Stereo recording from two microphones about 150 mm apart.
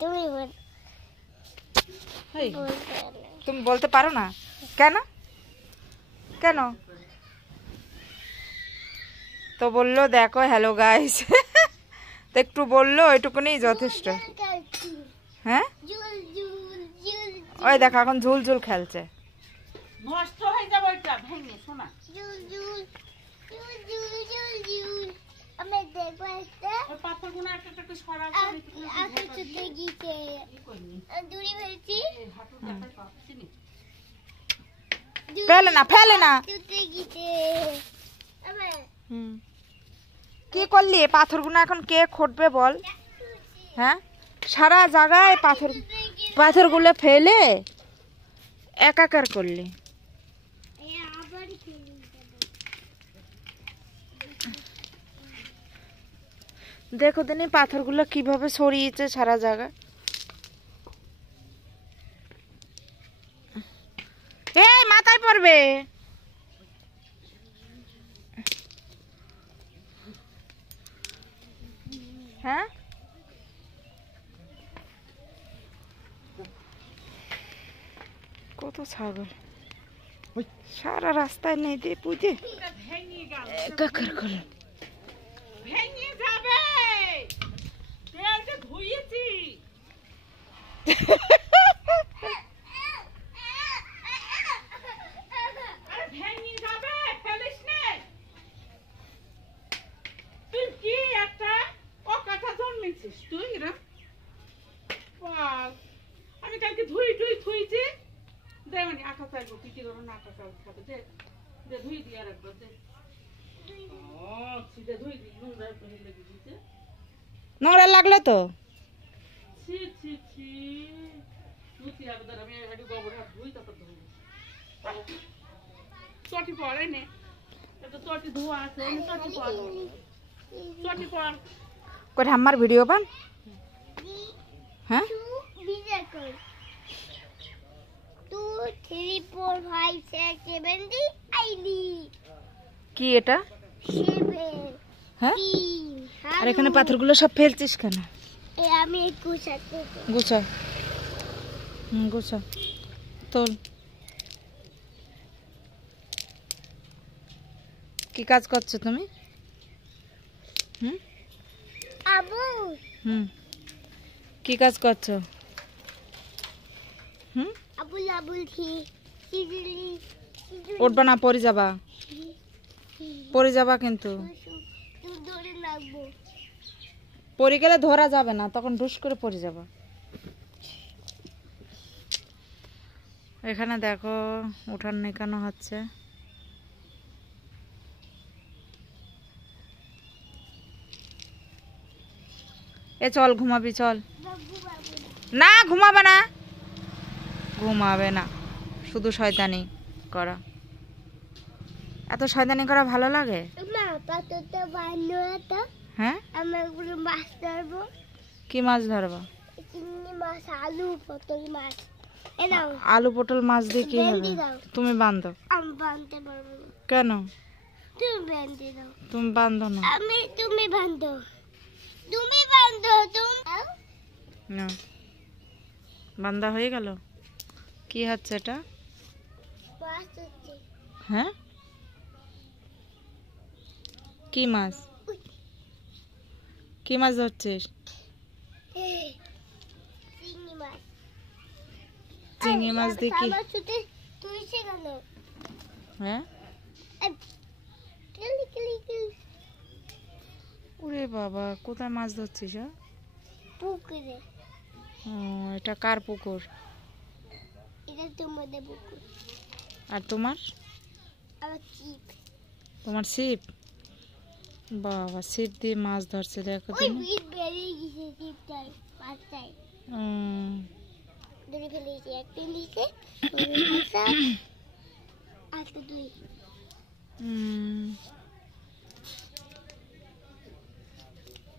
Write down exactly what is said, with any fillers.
তুমি তুমি বলতে পারো না কেন কেন তো বললো দেখো হ্যালো গাইস তো একটু বললো ওইটুকুনি যথেষ্ট হ্যাঁ ওই দেখো এখন ঝুল ঝুল খেলছে নষ্ট হয়ে যাবে ওইটা ভেঙে শোনা ঝুল ঝুল ঝুল ঝুল ঝুল ঝুল আমি দেখব একটা ওই পাথরগুলো একটা একটা সরা করে আকে চুতে গিয়েছে দূরি ফেলছি হাঁটুটা পাচ্ছি না ফেলে না ফেলে না চুতে গিয়েছে আবে হুম কি করলি পাথরগুলো এখন কে খটবে বল হ্যাঁ সারা জায়গায় পাথর পাথরগুলো ফেলে একাকার করলি দেখো দিনি পাথরগুলো কিভাবে ছড়িয়েছে সারা জায়গা এই মাথায় পড়বে হ্যাঁ কত ছাগল সারা রাস্তায় নেই দিয়ে পুঁতে একাকার করে আমি কালকে ধুই টুই থুইছি দেখানি আটা চাইবো তুই কি ধরো না আটা চাল খাবে দে দে ধুই দিয়ে আর একবার দে ও সিধে ধুই দি নোংরা লেগে দিয়েছে নোংরা লাগলো তো ছি ছি ছি তুই আবার আমি একটু গোবর হাত ধুই তারপর ধুই চটি পড়ে নে এটা চটি ধোয়া আছে চটি পড় চটি পড় কোন আমার ভিডিও বান হ্যাঁ ভিডিও কর two three four five six seven ID কি এটা seven হ্যাঁ আর এখানে পাথরগুলো সব ফেলছিস কেন এই আমি গুছাতে গুছা হুম গুছা তোল কি কাজ করছো তুমি হুম আবু হুম কি কাজ করছো হুম আবুল আবুল থি সিজলি উঠবা না পড়ে যাবা পড়ে যাবা কিন্তু তুই ধরে লাগবো পড়ে গেলে ধরা যাবে না তখন ঢুস করে পড়ে যাবা এখানে দেখো উঠান নেকানো হচ্ছে এ চল ঘুমাবি চল না ঘুমাবে না ঘুমাবে না শুধু শয়তানি করা এত শয়তানি করা ভালো লাগে না পাথরটা বাঁধনো তো হ্যাঁ আমরা পুরো মাছ ধরব কি মাছ ধরব চিংড়ি মাছ আলু পটল মাছ এ নাও আলু পটল মাছ দিয়ে কি হবে তুমি বাঁধো আমি বাঁধতে পারবো না কেন তুমি বাঁধতে দাও তুমি বাঁধো না আমি তুমি বাঁধো তুমি বাঁধো তুমি না বাঁধা হয়ে গেল কি হচ্ছে এটা মাছ হচ্ছে হ্যাঁ কি মাছ কি মাছ ধরছিস চিংড়ি মাছ চিংড়ি মাছ দিয়ে কি তুই সে গেল হ্যাঁ কিলি কিলি কিলি ওরে বাবা কোথায় মাছ ধরছিস পুকুরে ও এটা কার পুকুর এটা তোমাদের পুকুর আর তোমার আমার ছিপ তোমার ছিপ বাবা ছিপ দিয়ে মাছ ধরছে দেখো তুমি ওই বিট বেরিয়ে গেছে ছিপটাই মাছটাই হুম ধরে ফেলেছি একটা নিচে ওটা আটটা দুই হুম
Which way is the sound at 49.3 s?
Centre (ahead or behind).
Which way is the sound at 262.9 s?
35° left (ahead or behind).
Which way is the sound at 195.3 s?
5° right (ahead or behind).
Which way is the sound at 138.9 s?
10° right (ahead or behind).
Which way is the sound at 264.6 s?
40° left (ahead or behind).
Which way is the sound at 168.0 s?
35° left (ahead or behind).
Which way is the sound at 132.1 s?
20° left (ahead or behind).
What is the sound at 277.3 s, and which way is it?
A child's voice, 25° left (ahead or behind).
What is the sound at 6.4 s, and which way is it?
Speech, 5° left (ahead or behind).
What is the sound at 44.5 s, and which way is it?
A woman's voice, 25° left (ahead or behind).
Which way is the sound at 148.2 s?
90° left.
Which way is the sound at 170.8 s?
35° left (ahead or behind).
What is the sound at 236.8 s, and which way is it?
Speech, 40° left (ahead or behind).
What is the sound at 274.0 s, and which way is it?
Speech, 60° left (ahead or behind).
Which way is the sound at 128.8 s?
60° right (ahead or behind).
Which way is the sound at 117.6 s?
40° left (ahead or behind).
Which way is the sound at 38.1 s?
70° right (ahead or behind).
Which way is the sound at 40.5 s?
20° left (ahead or behind).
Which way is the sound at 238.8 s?
15° left (ahead or behind).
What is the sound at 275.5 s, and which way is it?
A woman's voice, 40° left (ahead or behind).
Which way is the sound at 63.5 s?
25° left (ahead or behind).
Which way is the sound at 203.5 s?
65° right (ahead or behind).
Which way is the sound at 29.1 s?
30° right (ahead or behind).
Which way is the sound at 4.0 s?
30° left (ahead or behind).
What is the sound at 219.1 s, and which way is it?
A child's voice, 35° left (ahead or behind).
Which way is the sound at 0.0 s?
25° left (ahead or behind).